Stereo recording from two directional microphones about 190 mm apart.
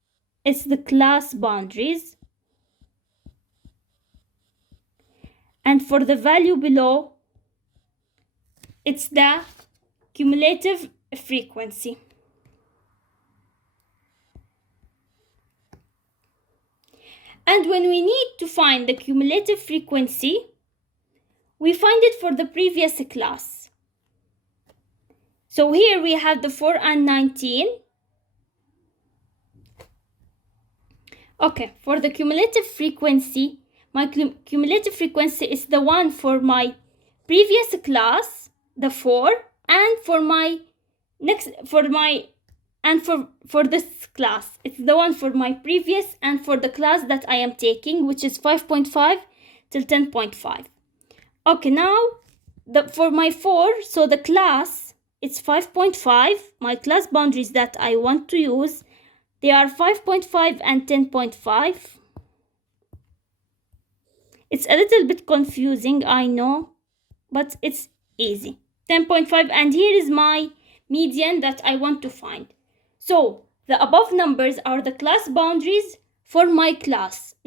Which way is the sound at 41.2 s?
35° right (ahead or behind).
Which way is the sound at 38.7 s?
30° right (ahead or behind).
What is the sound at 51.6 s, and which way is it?
A woman's voice, 35° right (ahead or behind).